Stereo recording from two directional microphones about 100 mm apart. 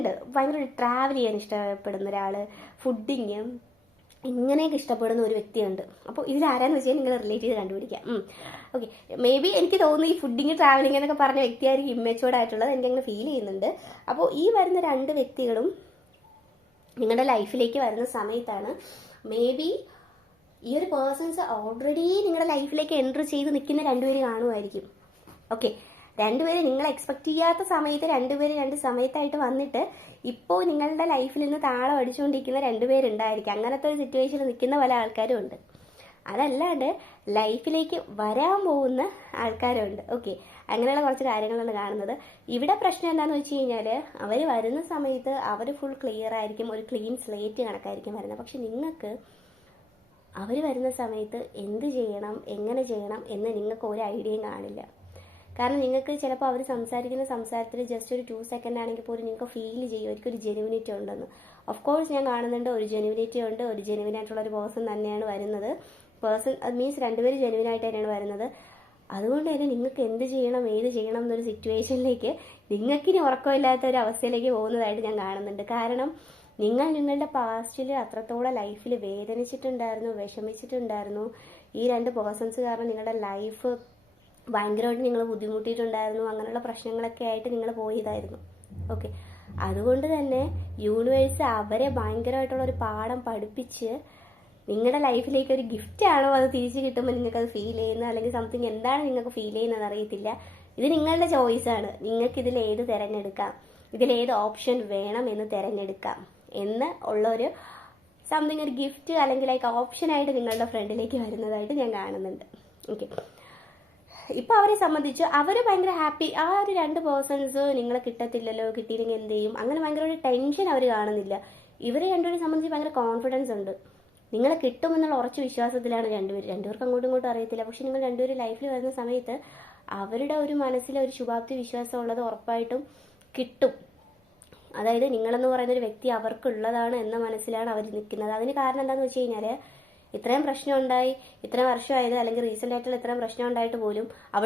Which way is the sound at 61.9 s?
20° left (ahead or behind).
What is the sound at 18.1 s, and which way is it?
A woman's voice, 35° left (ahead or behind).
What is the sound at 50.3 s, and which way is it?
A woman's voice, 15° left (ahead or behind).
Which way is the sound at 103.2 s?
20° left (ahead or behind).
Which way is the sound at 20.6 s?
40° left (ahead or behind).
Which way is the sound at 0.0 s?
20° left (ahead or behind).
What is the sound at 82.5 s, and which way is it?
A woman's voice, 20° left (ahead or behind).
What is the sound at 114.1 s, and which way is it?
A woman's voice, 20° left (ahead or behind).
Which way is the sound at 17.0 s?
5° left (ahead or behind).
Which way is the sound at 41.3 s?
20° left (ahead or behind).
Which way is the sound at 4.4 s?
15° left (ahead or behind).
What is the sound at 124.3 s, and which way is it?
A woman's voice, 20° left (ahead or behind).